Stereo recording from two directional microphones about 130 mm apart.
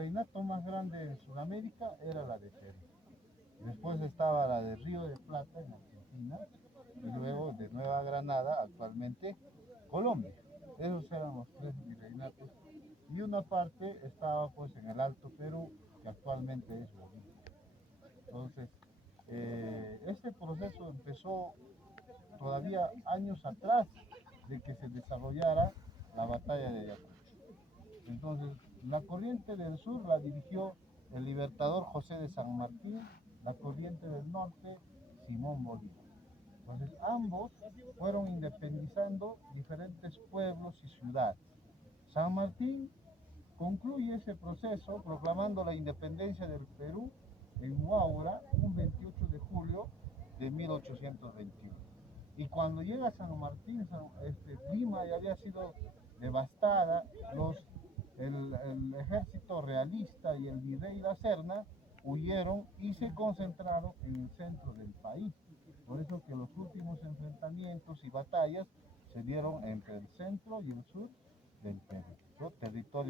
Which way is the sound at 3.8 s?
45° right (ahead or behind).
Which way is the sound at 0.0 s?
50° right (ahead or behind).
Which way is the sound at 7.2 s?
45° right (ahead or behind).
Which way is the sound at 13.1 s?
45° right (ahead or behind).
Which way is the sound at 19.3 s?
40° right (ahead or behind).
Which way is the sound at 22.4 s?
45° right (ahead or behind).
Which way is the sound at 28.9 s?
40° right (ahead or behind).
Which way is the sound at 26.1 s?
45° right (ahead or behind).